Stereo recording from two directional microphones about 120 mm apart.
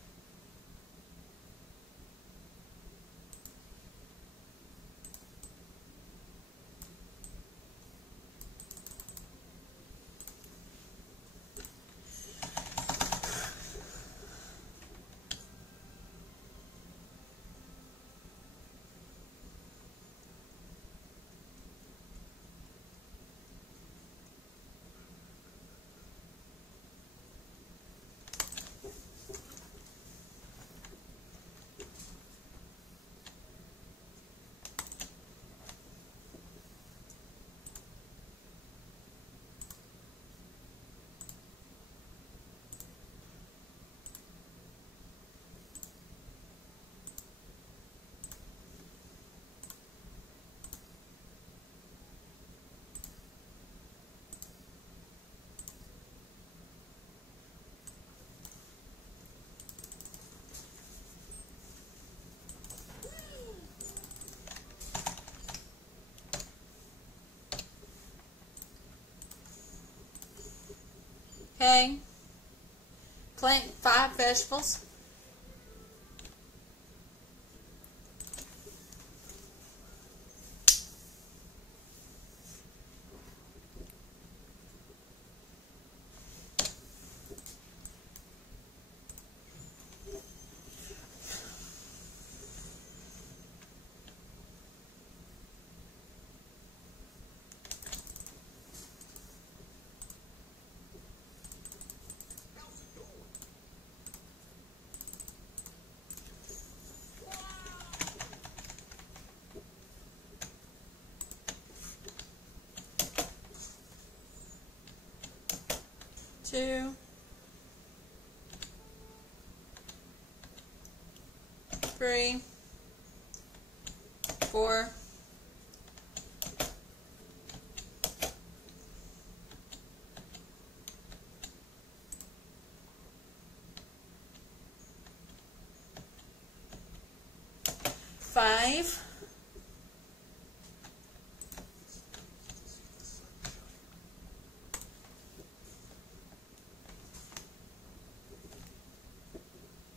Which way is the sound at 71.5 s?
25° left (ahead or behind).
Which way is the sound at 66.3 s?
10° left (ahead or behind).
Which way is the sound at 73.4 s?
25° left (ahead or behind).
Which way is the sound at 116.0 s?
20° left (ahead or behind).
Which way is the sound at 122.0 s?
20° left (ahead or behind).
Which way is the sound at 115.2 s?
15° left (ahead or behind).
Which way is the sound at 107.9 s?
15° left (ahead or behind).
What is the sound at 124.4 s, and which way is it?
Speech, 20° left (ahead or behind).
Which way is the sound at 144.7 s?
10° left (ahead or behind).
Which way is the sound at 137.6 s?
15° left (ahead or behind).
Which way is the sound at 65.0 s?
5° left (ahead or behind).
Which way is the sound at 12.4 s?
15° left (ahead or behind).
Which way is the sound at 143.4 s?
15° left (ahead or behind).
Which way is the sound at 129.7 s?
15° left (ahead or behind).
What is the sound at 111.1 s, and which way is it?
Typing, 15° left (ahead or behind).